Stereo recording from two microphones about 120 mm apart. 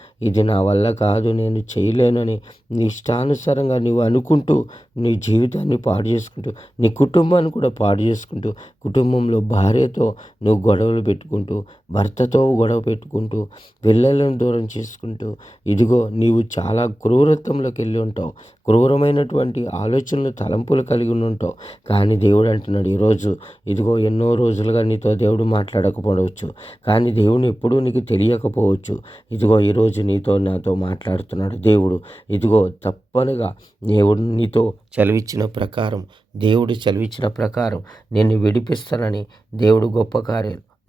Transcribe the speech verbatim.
ఇది నా వల్ల కాదు, నేను చేయలేనని నీ ఇష్టానుసారంగా నువ్వు అనుకుంటూ నీ జీవితాన్ని పాడు చేసుకుంటూ నీ కుటుంబాన్ని కూడా పాడు చేసుకుంటూ కుటుంబంలో భార్యతో నువ్వు గొడవలు పెట్టుకుంటూ భర్తతో గొడవ పెట్టుకుంటూ పిల్లలను దూరం చేసుకుంటూ ఇదిగో నీవు చాలా క్రూరత్వంలోకి వెళ్ళి ఉంటావు. క్రూరమైనటువంటి ఆలోచనలు తలంపులు కలిగి ఉంటావు. కానీ దేవుడు అంటున్నాడు ఈరోజు ఇదిగో ఎన్నో రోజులుగా నీతో దేవుడు మాట్లాడకపోవచ్చు, కానీ దేవుని ఎప్పుడూ నీకు తెలియకపోవచ్చు. ఇదిగో ఈరోజు నీతో నాతో మాట్లాడుతున్నాడు దేవుడు. ఇదిగో తప్పనగా దేవుడు నీతో చదివించిన ప్రకారం దేవుడు చదివించిన ప్రకారం నేను విడిపిస్తానని దేవుడు గొప్ప కార్యాలు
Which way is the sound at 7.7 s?
70° left (ahead or behind).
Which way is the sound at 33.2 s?
60° left (ahead or behind).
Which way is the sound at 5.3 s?
40° left (ahead or behind).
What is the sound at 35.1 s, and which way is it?
Speech, 30° right (ahead or behind).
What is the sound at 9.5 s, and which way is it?
Speech, 85° left.